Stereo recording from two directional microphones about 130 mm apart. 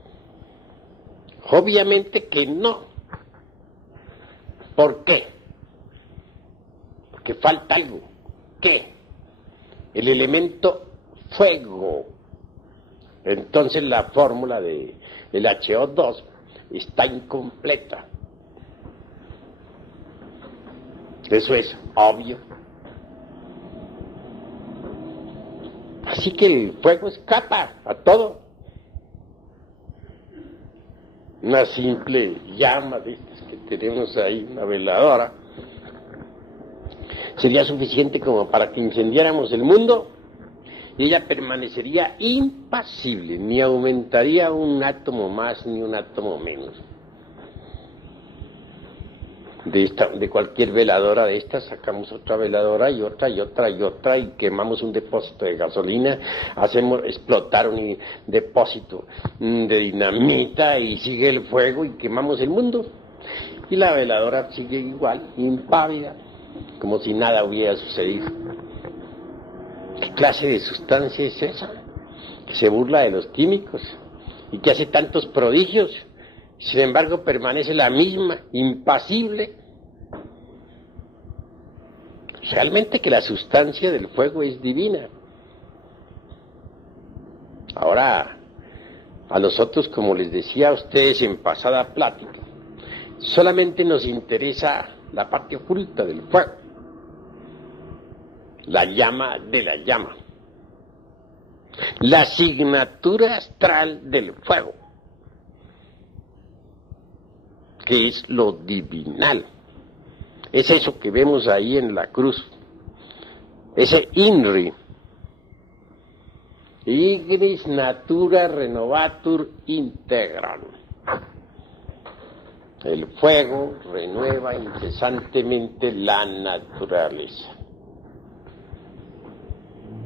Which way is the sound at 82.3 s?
30° right (ahead or behind).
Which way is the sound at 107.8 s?
30° right (ahead or behind).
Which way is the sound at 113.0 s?
35° right (ahead or behind).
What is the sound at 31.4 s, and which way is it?
A man's voice, 35° right (ahead or behind).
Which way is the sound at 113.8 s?
30° right (ahead or behind).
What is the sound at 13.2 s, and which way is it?
A man's voice, 30° right (ahead or behind).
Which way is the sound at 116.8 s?
30° right (ahead or behind).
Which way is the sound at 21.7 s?
30° right (ahead or behind).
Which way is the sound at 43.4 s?
35° right (ahead or behind).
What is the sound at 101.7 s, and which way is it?
Speech, 30° right (ahead or behind).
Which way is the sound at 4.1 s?
30° right (ahead or behind).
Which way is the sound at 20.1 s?
30° right (ahead or behind).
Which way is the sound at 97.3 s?
30° right (ahead or behind).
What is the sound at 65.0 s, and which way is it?
A man's voice, 30° right (ahead or behind).